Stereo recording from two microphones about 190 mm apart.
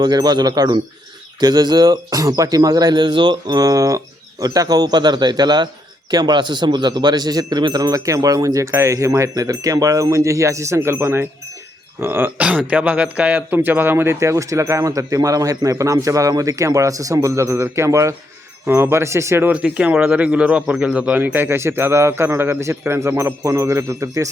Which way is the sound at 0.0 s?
20° right (ahead or behind).